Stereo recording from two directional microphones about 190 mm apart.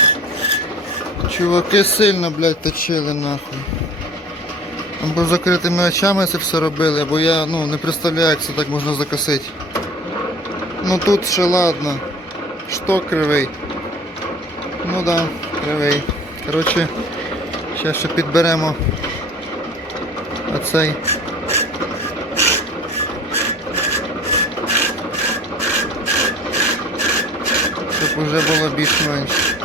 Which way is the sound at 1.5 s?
30° left (ahead or behind).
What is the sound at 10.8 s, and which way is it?
Speech, 15° left (ahead or behind).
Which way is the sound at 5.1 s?
15° left (ahead or behind).